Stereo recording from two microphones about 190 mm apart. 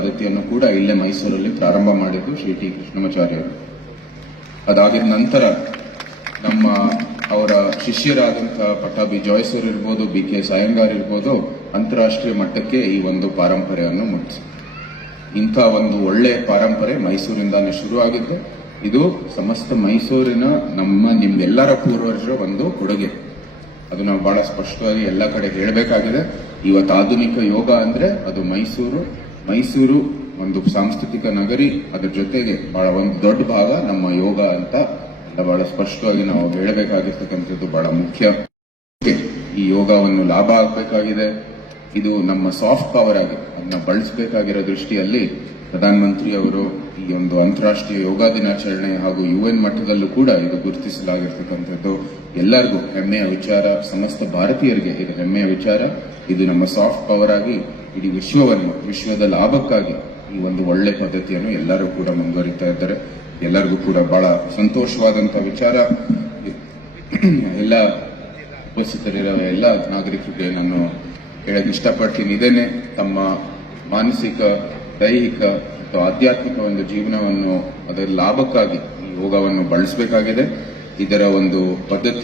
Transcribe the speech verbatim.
ಪದ್ಧತಿಯನ್ನು ಕೂಡ ಇಲ್ಲೇ ಮೈಸೂರಲ್ಲಿ ಪ್ರಾರಂಭ ಮಾಡಿದ್ದು ಶ್ರೀ ಟಿ ಕೃಷ್ಣಮಾಚಾರ್ಯರು. ಅದಾಗಿದ ನಂತರ ನಮ್ಮ ಅವರ ಶಿಷ್ಯರಾದಂತಹ ಪಟ್ಟಾಭಿ ಜಾಯ್ಸರ್ ಇರ್ಬೋದು, ಬಿ ಕೆ ಸಾಯಂಗಾರ್ ಇರ್ಬೋದು, ಅಂತಾರಾಷ್ಟ್ರೀಯ ಮಟ್ಟಕ್ಕೆ ಈ ಒಂದು ಪಾರಂಪರೆಯನ್ನು ಮುಟ್ಟಿಸಿ ಇಂಥ ಒಂದು ಒಳ್ಳೆಯ ಪಾರಂಪರೆ ಮೈಸೂರಿಂದಾನೇ ಶುರುವಾಗಿದ್ದು ಇದು ಸಮಸ್ತ ಮೈಸೂರಿನ ನಮ್ಮ ನಿಮ್ಮೆಲ್ಲರ ಪೂರ್ವಜರ ಒಂದು ಕೊಡುಗೆ. ಅದು ನಾವು ಬಹಳ ಸ್ಪಷ್ಟವಾಗಿ ಎಲ್ಲ ಕಡೆ ಹೇಳಬೇಕಾಗಿದೆ. ಇವತ್ತು ಆಧುನಿಕ ಯೋಗ ಅಂದ್ರೆ ಅದು ಮೈಸೂರು. ಮೈಸೂರು ಒಂದು ಸಾಂಸ್ಕೃತಿಕ ನಗರಿ, ಅದ್ರ ಜೊತೆಗೆ ಬಹಳ ಒಂದು ದೊಡ್ಡ ಭಾಗ ನಮ್ಮ ಯೋಗ ಅಂತ ಬಹಳ ಸ್ಪಷ್ಟವಾಗಿ ನಾವು ಹೇಳಬೇಕಾಗಿರ್ತಕ್ಕಂಥದ್ದು ಬಹಳ ಮುಖ್ಯ. ಈ ಯೋಗವನ್ನು ಲಾಭ ಆಗಬೇಕಾಗಿದೆ. ಇದು ನಮ್ಮ ಸಾಫ್ಟ್ ಪವರ್ ಆಗಿ ಅದನ್ನ ಬಳಸಬೇಕಾಗಿರೋ ದೃಷ್ಟಿಯಲ್ಲಿ ಪ್ರಧಾನಮಂತ್ರಿ ಅವರು ಈ ಒಂದು ಅಂತಾರಾಷ್ಟ್ರೀಯ ಯೋಗ ದಿನಾಚರಣೆ ಹಾಗೂ ಯುಎನ್ ಮಟ್ಟದಲ್ಲೂ ಕೂಡ ಇದು ಗುರುತಿಸಲಾಗಿರ್ತಕ್ಕಂಥದ್ದು ಎಲ್ಲರಿಗೂ ಹೆಮ್ಮೆಯ ವಿಚಾರ. ಸಮಸ್ತ ಭಾರತೀಯರಿಗೆ ಇದು ಹೆಮ್ಮೆಯ ವಿಚಾರ. ಇದು ನಮ್ಮ ಸಾಫ್ಟ್ ಪವರ್ ಆಗಿ ಇಡೀ ವಿಶ್ವವನ್ನು ವಿಶ್ವದ ಲಾಭಕ್ಕಾಗಿ ಈ ಒಂದು ಒಳ್ಳೆ ಪದ್ಧತಿಯನ್ನು ಎಲ್ಲರೂ ಕೂಡ ಮುಂದುವರಿತಾ ಇದ್ದಾರೆ. ಎಲ್ಲರಿಗೂ ಕೂಡ ಬಹಳ ಸಂತೋಷವಾದಂತಹ ವಿಚಾರ. ಎಲ್ಲ ಉಪಸ್ಥಿತರಿರುವ ಎಲ್ಲ ನಾಗರಿಕರಿಗೆ ನಾನು ಹೇಳಕ್ ಇಷ್ಟಪಡ್ತೀನಿ, ಇದೇನೆ ತಮ್ಮ ಮಾನಸಿಕ, ದೈಹಿಕ ಮತ್ತು ಆಧ್ಯಾತ್ಮಿಕ ಒಂದು ಜೀವನವನ್ನು ಅದರ ಲಾಭಕ್ಕಾಗಿ ಈ ಯೋಗವನ್ನು ಬಳಸಬೇಕಾಗಿದೆ. ಇದರ ಒಂದು ಪದ್ಧತಿ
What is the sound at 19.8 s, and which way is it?
A man's voice, 50° left (ahead or behind).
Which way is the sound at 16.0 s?
45° left (ahead or behind).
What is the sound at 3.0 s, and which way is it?
A man's voice, 45° left (ahead or behind).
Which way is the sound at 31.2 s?
45° left (ahead or behind).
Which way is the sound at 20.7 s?
45° left (ahead or behind).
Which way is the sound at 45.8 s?
45° left (ahead or behind).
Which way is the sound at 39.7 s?
45° left (ahead or behind).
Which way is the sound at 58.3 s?
45° left (ahead or behind).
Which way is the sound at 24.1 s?
45° left (ahead or behind).